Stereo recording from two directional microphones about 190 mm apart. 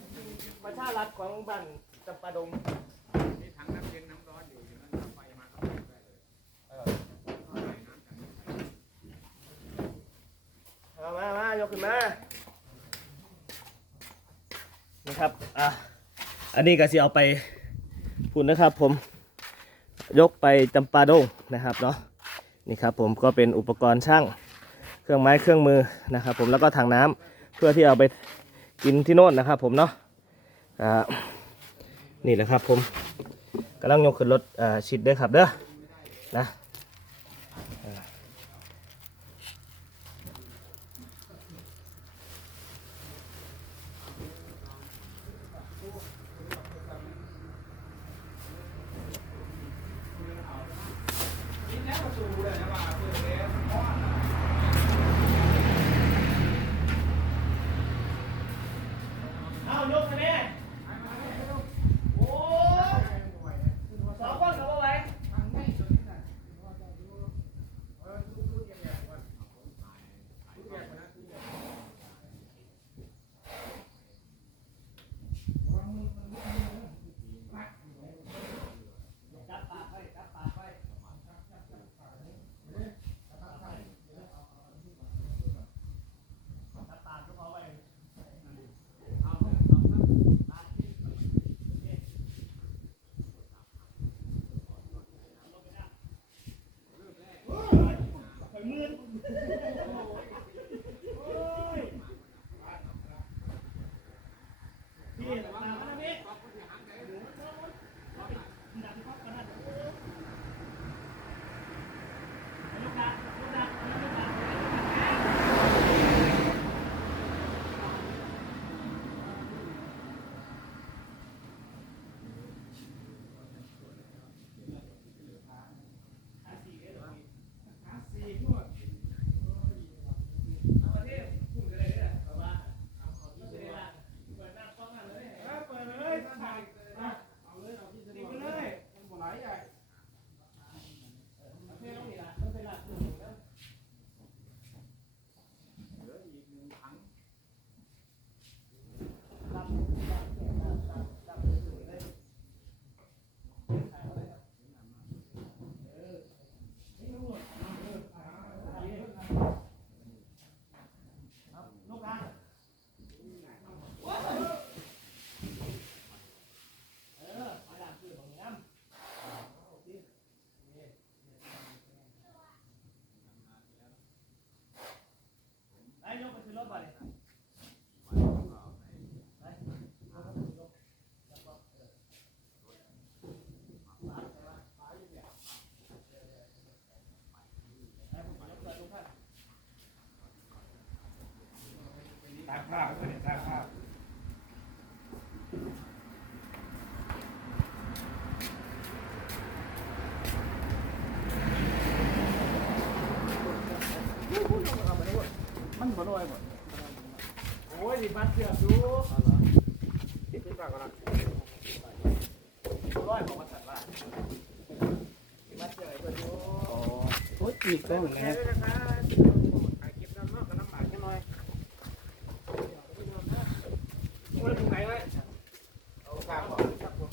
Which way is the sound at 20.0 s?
5° left (ahead or behind).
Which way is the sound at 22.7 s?
15° left (ahead or behind).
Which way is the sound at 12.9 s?
15° right (ahead or behind).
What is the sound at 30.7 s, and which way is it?
Speech, 15° left (ahead or behind).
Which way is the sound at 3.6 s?
10° right (ahead or behind).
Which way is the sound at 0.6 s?
10° right (ahead or behind).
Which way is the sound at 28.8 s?
Centre (ahead or behind).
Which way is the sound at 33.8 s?
20° left (ahead or behind).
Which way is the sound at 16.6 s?
60° left (ahead or behind).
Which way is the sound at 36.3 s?
20° left (ahead or behind).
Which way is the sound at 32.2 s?
40° left (ahead or behind).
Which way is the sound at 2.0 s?
Centre (ahead or behind).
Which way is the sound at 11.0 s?
5° right (ahead or behind).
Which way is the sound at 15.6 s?
15° left (ahead or behind).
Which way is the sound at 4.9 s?
Centre (ahead or behind).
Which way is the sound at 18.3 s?
30° left (ahead or behind).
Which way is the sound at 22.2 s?
10° right (ahead or behind).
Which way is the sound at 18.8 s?
15° left (ahead or behind).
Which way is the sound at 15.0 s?
Centre (ahead or behind).